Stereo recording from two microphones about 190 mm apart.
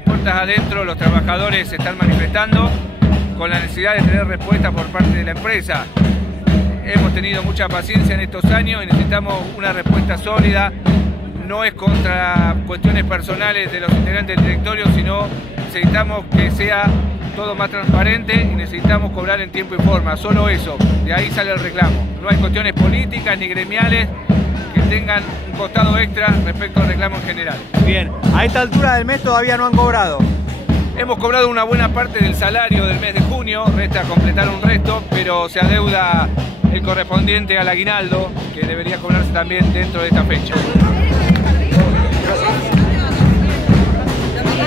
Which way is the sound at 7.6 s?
5° left (ahead or behind).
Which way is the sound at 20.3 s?
15° left (ahead or behind).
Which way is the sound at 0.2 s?
5° left (ahead or behind).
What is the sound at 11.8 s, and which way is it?
Speech, 5° left (ahead or behind).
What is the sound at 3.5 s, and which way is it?
Speech, 5° left (ahead or behind).